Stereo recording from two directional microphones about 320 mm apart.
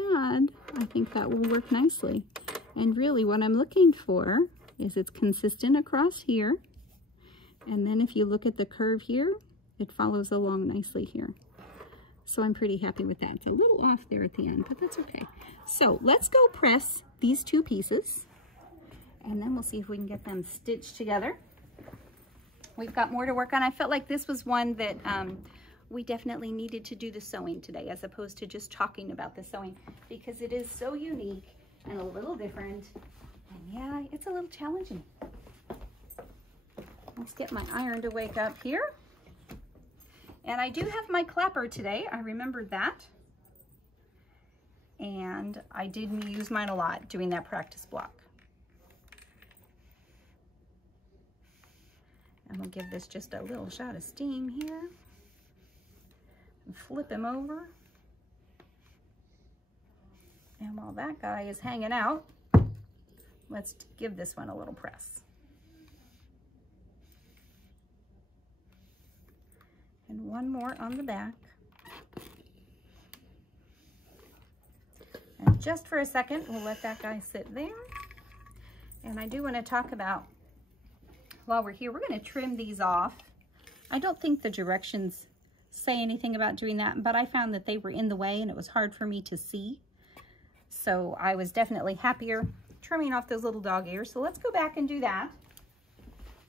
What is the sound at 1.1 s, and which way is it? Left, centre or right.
Speech, centre.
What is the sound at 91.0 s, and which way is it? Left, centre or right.
Speech, centre.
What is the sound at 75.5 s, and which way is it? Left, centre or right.
Speech, centre.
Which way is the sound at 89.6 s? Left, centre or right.
Centre.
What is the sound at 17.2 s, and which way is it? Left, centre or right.
Speech, centre.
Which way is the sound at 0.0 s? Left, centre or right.
Centre.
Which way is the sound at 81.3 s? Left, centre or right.
Centre.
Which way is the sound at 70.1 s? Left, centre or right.
Centre.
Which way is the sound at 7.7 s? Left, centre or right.
Centre.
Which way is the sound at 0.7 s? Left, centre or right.
Centre.